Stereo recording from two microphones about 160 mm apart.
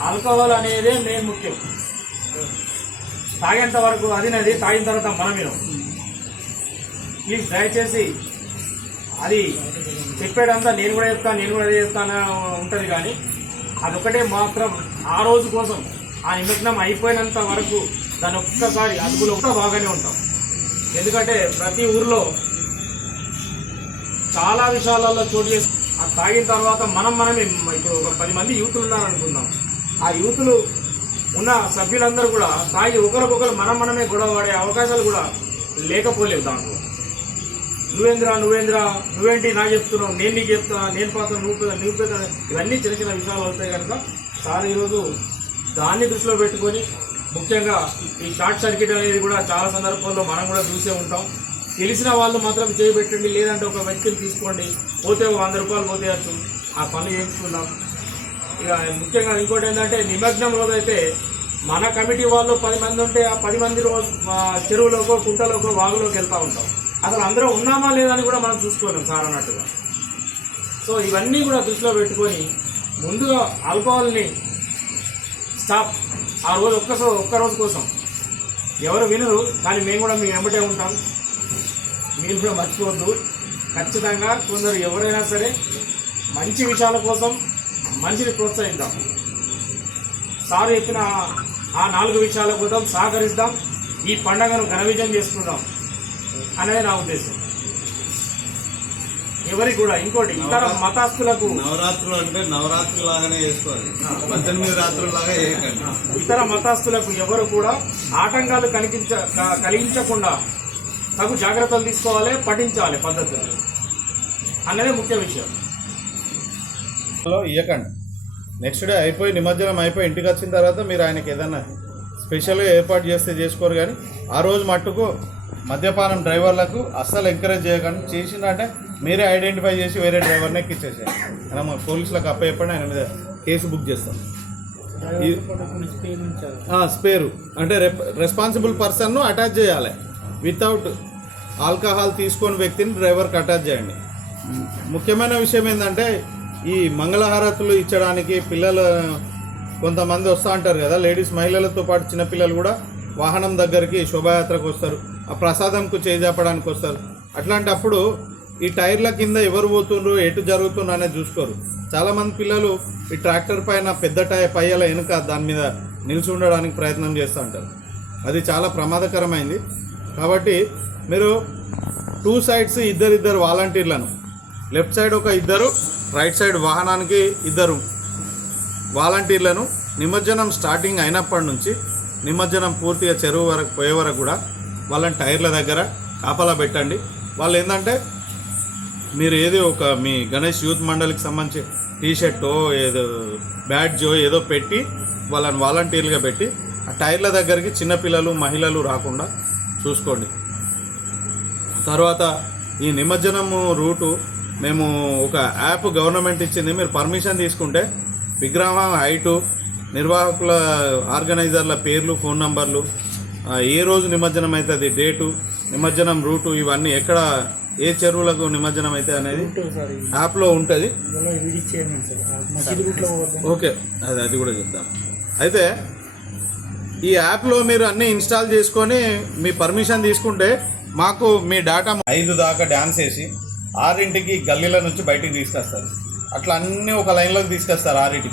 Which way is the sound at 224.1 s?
Centre (ahead or behind).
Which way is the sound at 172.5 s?
15° right (ahead or behind).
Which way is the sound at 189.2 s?
Centre (ahead or behind).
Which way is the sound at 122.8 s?
45° right (ahead or behind).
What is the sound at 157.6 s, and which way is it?
A man's voice, 10° right (ahead or behind).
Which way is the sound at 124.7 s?
5° left (ahead or behind).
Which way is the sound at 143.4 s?
10° right (ahead or behind).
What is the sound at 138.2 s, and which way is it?
Speech, 10° right (ahead or behind).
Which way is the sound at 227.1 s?
Centre (ahead or behind).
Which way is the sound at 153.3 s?
15° right (ahead or behind).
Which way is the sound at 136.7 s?
15° right (ahead or behind).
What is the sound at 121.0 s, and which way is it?
Speech, 45° right (ahead or behind).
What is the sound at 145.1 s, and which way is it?
A man's voice, 10° right (ahead or behind).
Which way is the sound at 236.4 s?
40° right (ahead or behind).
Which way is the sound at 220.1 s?
5° right (ahead or behind).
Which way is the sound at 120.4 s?
10° right (ahead or behind).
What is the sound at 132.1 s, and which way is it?
Speech, 5° right (ahead or behind).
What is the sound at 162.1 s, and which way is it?
A man's voice, 10° right (ahead or behind).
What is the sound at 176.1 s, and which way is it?
Speech, 5° right (ahead or behind).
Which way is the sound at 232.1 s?
40° right (ahead or behind).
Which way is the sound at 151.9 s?
55° right (ahead or behind).